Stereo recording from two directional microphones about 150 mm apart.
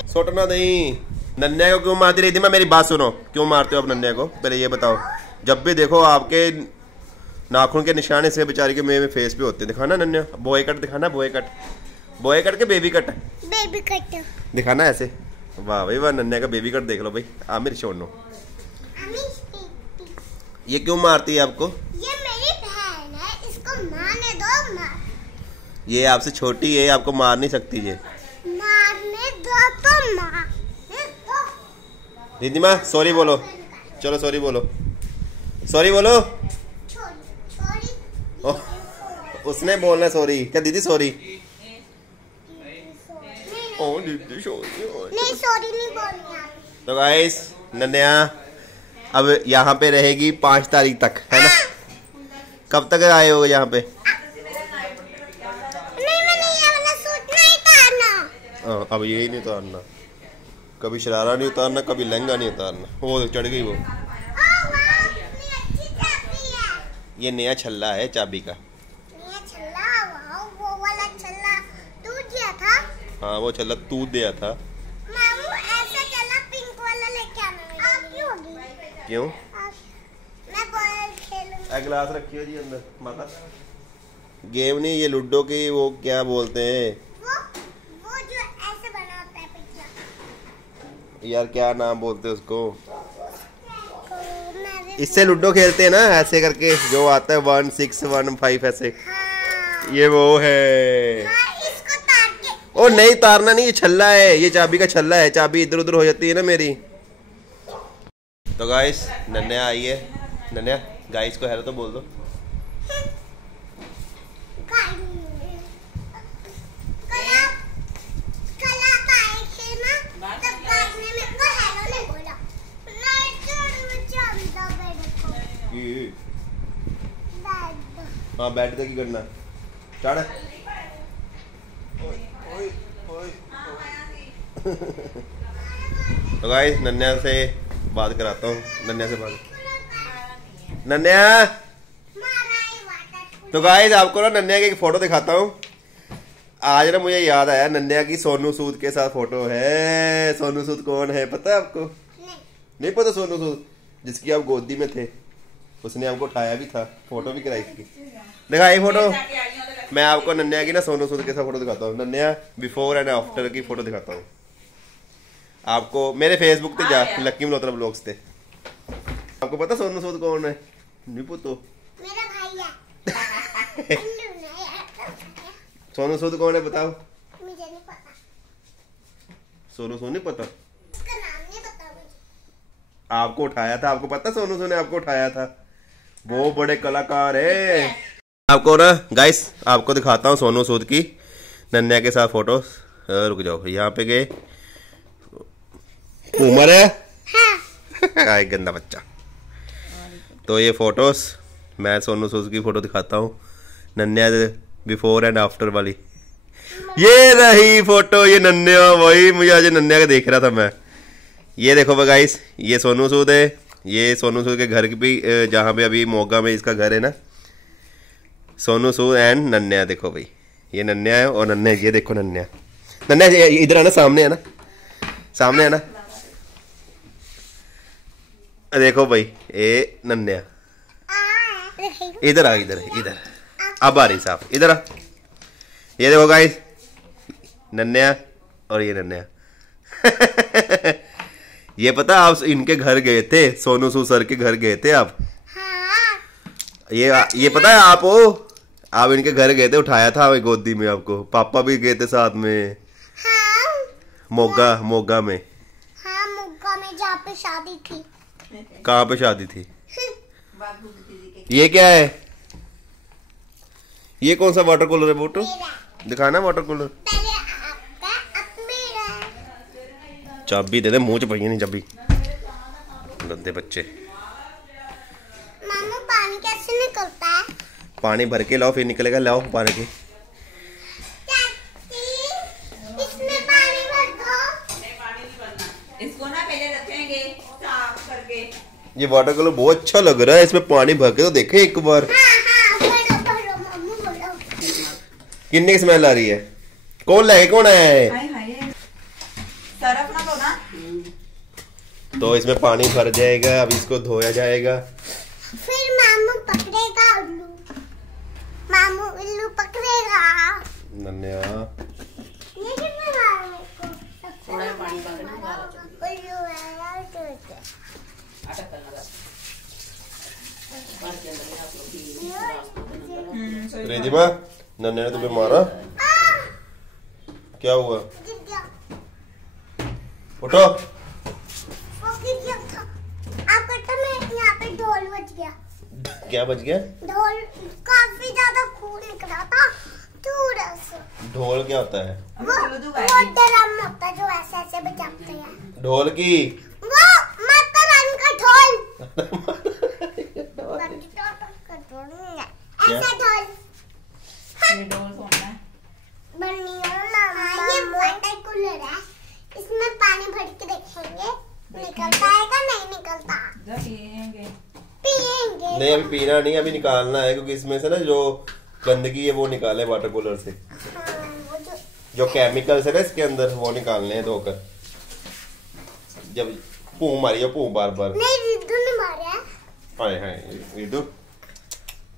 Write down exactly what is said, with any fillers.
सुटना नहीं। नन्हे को क्यों मारती रही थी? मैं मेरी बात सुनो, क्यों मारते हो आप नन्हे को? पहले ये बताओ। जब भी देखो आपके नाखून के निशाने से बेचारी के मेरे फेस पे होते। दिखाना नन्हे, बॉय कट दिखाना, बॉय कट, बॉय कट के बेबी कट, बेबी कट दिखाना ऐसे। वाह भाई वाह, नन्हे का बेबी कट देख लो भाई। आमिर छोड़ो, ये क्यों मारती है आपको? ये मेरी बहन है, इसको मारने दो। मार। ये आपसे छोटी है, आपको मार नहीं सकती। ये मारने दो तो मारने दो। रिद्धिमा सॉरी बोलो, चलो सॉरी बोलो, सॉरी बोलो। ओ, उसने बोलना सॉरी। क्या दीदी सॉरी? ओ दीदी सॉरी नहीं, सॉरी नहीं बोलना। तो गाइस नन्या अब यहाँ पे रहेगी पाँच तारीख तक, है ना? कब तक आए हो यहाँ पे? नहीं मैं नहीं, वाला सूट नहीं उतारना। अब यही नहीं उतारना, कभी शरारा नहीं उतारना, कभी लहंगा नहीं उतारना। वो चढ़ गई वो। ये नया छल्ला है चाबी का। नया छल्ला, वो वाला छल्ला टूट गया था। हाँ वो छल्ला टूट गया था। मामू ऐसा छल्ला पिंक वाला लेके आना। आप क्यों होगी? क्यों? मैं बॉल खेलूंगा। गिलास रखियो जी अंदर माता। गेम नहीं, ये लूडो की वो क्या बोलते हैं वो, वो जो ऐसे बना होता है पिक्चर। यार क्या नाम बोलते हैं उसको? इससे लूडो खेलते हैं ना ऐसे करके, जो आता है वन सिक्स वन फाइव ऐसे। हाँ। ये वो है। हाँ, इसको तार के। ओ नहीं तारना नहीं, ये छल्ला है, ये चाबी का छल्ला है। चाबी इधर उधर हो जाती है ना मेरी। तो गाइस नन्या आई है। नन्या गाइस को हेलो तो बोल दो। हाँ बैठ के करना। चढ़ तो गाइस नन्या से बात कराता हूँ। नन्या से बात। नन्या तो गाइस आपको ना नन्या की एक फोटो दिखाता हूँ। आज ना मुझे याद आया, नन्या की सोनू सूद के साथ फोटो है। सोनू सूद कौन है पता है आपको? नहीं, नहीं पता। सोनू सूद जिसकी आप गोदी में थे, उसने आपको उठाया भी था, फोटो भी कराई थी। देखा ये फोटो? मैं आपको नन्या की ना सोनू सूद के साथ फोटो दिखाता हूँ। नन्या बिफोर एंड आफ्टर की फोटो दिखाता हूँ आपको। मेरे फेसबुक पे जा, लक्की मल्होत्रा ब्लॉग्स थे। आपको पता सोनू सूद कौन है? नहीं पता। मेरा भाई है। सोनू सूद कौन है बताओ? मुझे नहीं पता। सोनू सूद नहीं पता? उसका नाम नहीं पता मुझे। आपको उठाया था, आपको पता सोनू सूद ने आपको उठाया था। वो बड़े कलाकार है। आपको ना गाइस आपको दिखाता हूँ सोनू सूद की नन्या के साथ फोटो। रुक जाओ, यहाँ पे गए उम्र है हाँ। आए गंदा बच्चा। तो ये फोटोज मैं सोनू सूद की फोटो दिखाता हूँ, नन्या बिफोर एंड आफ्टर वाली। ये रही फोटो, ये नन्या, वही मुझे आज नन्या का देख रहा था मैं। ये देखो गाइस, ये सोनू सूद है, ये सोनू सूद के घर की भी, जहाँ पे अभी मोगा में इसका घर है ना, सोनू सूद एंड नन्या। देखो भाई ये नन्या है और नन्या, ये देखो नन्या, नन्या इधर आना, सामने है ना, सामने है ना, देखो भाई ये नन्या, इधर आ, इधर इधर अब आ रही साहब, इधर आ। ये देखो गाइस नन्या और ये नन्या ये पता आप इनके घर गए थे, सोनू सूद सर के घर गए थे आप हाँ। ये ये पता है आप हो, आप इनके घर गए थे, उठाया था गोदी में आपको, पापा भी गए थे साथ में हाँ। मोगा मोगा में हाँ, मोगा में जहाँ पे शादी थी। कहाँ पे शादी थी? ये क्या है? ये कौन सा वाटर कूलर है बोटो? दिखाना वाटर कूलर। चाबी दे दे, मुंह च पई नहीं चाबी, गंदे बच्चे। मामू पानी कैसे निकलता है? पानी भर के लाओ फिर निकलेगा, लाओ भर के। इसमें पानी भर दो। पानी नहीं भरना, इसको ना पहले रखेंगे साफ करके। ये वाटर कलर बहुत अच्छा लग रहा है, इसमें पानी भर के तो देखे एक बार। हाँ, हाँ, भरो, भरो, मामू भरो। कितने की स्मेल आ रही है? कौन लाए, कौन आया है? सरफ ना दो ना। तो इसमें पानी भर जाएगा, अब इसको धोया जाएगा, फिर मामू पकड़ेगा उल्लू, मामू उल्लू पकड़ेगा। नन्या ये कितना मार मेरे को, थोड़ा पानी पकड़ना उल्लू है यार, तो आटा करना बाहर के अंदर आप लोग की रेदिमा, नन्या ने तुम्हें मारा? क्या हुआ? उठो। यहाँ पे ढोल बज गया। क्या बज गया? ढोल, काफी ज्यादा खून निकला था थोड़ा सा। ढोल क्या होता है? वो, वो ड्रम होता है जो ऐसे ऐसे बजाते हैं। ढोल की? वो माता रानी का ढोल। ऐसा ढोल। ये ढोल कौन है? ये वाटर कूलर है, इसमें पानी भर के देखेंगे निकलता है का नहीं निकलता। पिएंगे पिएंगे नहीं, अभी पीना नहीं, अभी निकालना है, क्योंकि इसमें से ना जो गंदगी है वो निकाले वाटर कूलर से। हाँ, वो जो जो केमिकल्स है ना इसके अंदर वो निकालने हैं धोकर। जब पूं मारी है, पूं बार बार नहीं, रिद्धू ने मारा है। हाय हाय रिद्धू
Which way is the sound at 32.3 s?
15° right (ahead or behind).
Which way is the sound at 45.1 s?
20° right (ahead or behind).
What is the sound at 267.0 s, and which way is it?
Baby laughter, 35° right (ahead or behind).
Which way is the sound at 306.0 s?
40° left (ahead or behind).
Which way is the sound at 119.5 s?
90° right.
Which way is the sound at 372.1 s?
10° right (ahead or behind).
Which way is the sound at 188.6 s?
Centre (ahead or behind).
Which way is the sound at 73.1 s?
5° right (ahead or behind).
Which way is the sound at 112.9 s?
30° right (ahead or behind).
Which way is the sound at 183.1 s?
15° right (ahead or behind).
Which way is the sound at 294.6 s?
90° right.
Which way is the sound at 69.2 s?
15° right (ahead or behind).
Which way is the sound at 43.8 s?
5° right (ahead or behind).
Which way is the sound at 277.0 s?
25° right (ahead or behind).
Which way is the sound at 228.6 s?
10° right (ahead or behind).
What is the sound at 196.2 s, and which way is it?
Speech, 85° right.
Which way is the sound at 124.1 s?
50° right (ahead or behind).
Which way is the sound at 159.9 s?
10° right (ahead or behind).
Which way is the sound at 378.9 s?
35° right (ahead or behind).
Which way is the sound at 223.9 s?
30° right (ahead or behind).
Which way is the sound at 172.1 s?
90° right.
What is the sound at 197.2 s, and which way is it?
Babbling, 30° right (ahead or behind).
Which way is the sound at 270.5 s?
40° right (ahead or behind).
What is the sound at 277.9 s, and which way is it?
Speech, 20° right (ahead or behind).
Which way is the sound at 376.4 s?
5° right (ahead or behind).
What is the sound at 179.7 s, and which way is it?
Speech, 5° right (ahead or behind).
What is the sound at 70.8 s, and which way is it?
Child singing, 25° right (ahead or behind).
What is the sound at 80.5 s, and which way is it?
Child singing, 20° right (ahead or behind).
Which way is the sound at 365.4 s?
10° right (ahead or behind).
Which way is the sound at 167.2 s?
10° right (ahead or behind).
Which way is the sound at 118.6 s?
90° right.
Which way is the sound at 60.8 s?
20° right (ahead or behind).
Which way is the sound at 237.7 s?
5° right (ahead or behind).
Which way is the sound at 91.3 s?
35° right (ahead or behind).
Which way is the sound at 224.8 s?
25° right (ahead or behind).